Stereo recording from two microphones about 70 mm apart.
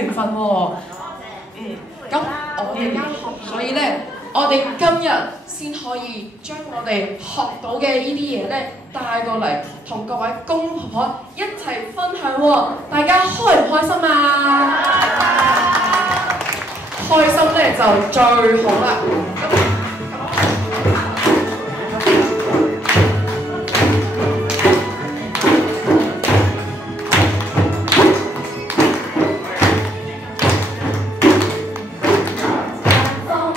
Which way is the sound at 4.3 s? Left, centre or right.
Centre.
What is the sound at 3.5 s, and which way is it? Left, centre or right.
A woman's voice, centre.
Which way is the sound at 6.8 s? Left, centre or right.
Centre.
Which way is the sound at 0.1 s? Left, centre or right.
Left.